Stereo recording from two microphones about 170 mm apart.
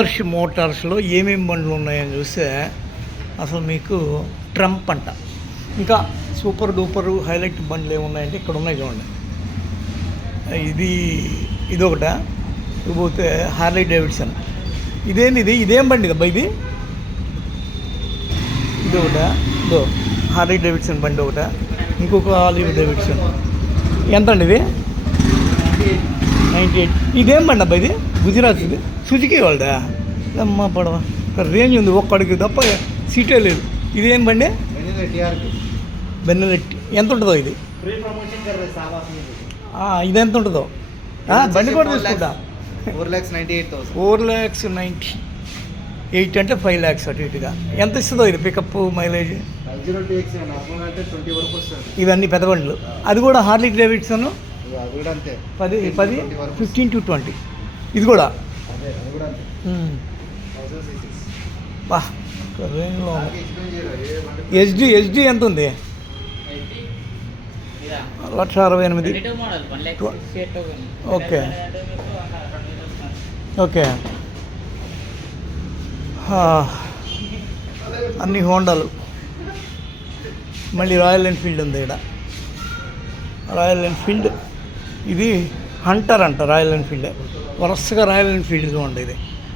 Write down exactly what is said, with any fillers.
ఆదర్శ్ మోటార్స్లో ఏమేమి బండ్లు ఉన్నాయని చూస్తే అసలు మీకు ట్రంప్ అంట, ఇంకా సూపర్ డూపర్ హైలైట్ బండ్లు ఏమున్నాయంటే ఇక్కడ ఉన్నాయి చూడండి. ఇది ఇదొకట, ఇకపోతే హార్లీ డేవిడ్సన్. ఇదేంది ఇది ఇదేం బండి అబ్బా ఇది ఇదొకట, ఇదో హార్లీ డేవిడ్సన్ బండి ఒకట, ఇంకొక హార్లీ డేవిడ్సన్. ఎంత అండి ఇది? Ninety eight. ఇదేం బండి అబ్బా ఇది? గుజరాత్. ఇది సుజుకి వాళ్ళదా? అమ్మ పడవ రేంజ్ ఉంది, ఒక్కడికి తప్ప సీటే లేదు. ఇదేం బండి? బెన్నెలెట్టి. ఎంత ఉంటుందో ఇది? ఇది ఎంత ఉంటుందో బండి కూడా తీసుకుంటా? Four lakhs ninety eight thousand four lakhs ninety eight అంటే ఫైవ్ ల్యాక్స్ అటు ఇటుగా. ఎంత ఇస్తుందో ఇది పికప్ మైలేజ్? ఇవన్నీ పెద్ద బండ్లు. అది కూడా హార్లీ డేవిడ్సన్ పది పది ఫిఫ్టీన్ టు ట్వంటీ. ఇది కూడా బా రేంజ్లో. హెచ్డి హెచ్డి ఎంత ఉంది? లక్ష అరవై ఎనిమిది. Okay okay. అన్ని హోండాలు. మళ్ళీ రాయల్ ఎన్ఫీల్డ్ ఉంది ఇక్కడ. రాయల్ ఎన్ఫీల్డ్ ఇది హంటర్ అంట. రాయల్ ఎన్ఫీల్డ్ వరుసగా రాయల్ ఎన్ఫీల్డ్ చూడండి. ఇది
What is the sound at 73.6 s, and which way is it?
Speech, 30° left (ahead or behind).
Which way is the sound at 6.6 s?
25° left (ahead or behind).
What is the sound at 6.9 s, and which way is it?
Speech, 15° left (ahead or behind).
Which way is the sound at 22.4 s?
30° left (ahead or behind).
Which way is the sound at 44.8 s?
10° left (ahead or behind).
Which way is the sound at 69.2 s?
60° right (ahead or behind).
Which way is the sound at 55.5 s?
30° left (ahead or behind).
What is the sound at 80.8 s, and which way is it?
Speech, 20° left (ahead or behind).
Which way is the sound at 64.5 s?
25° left (ahead or behind).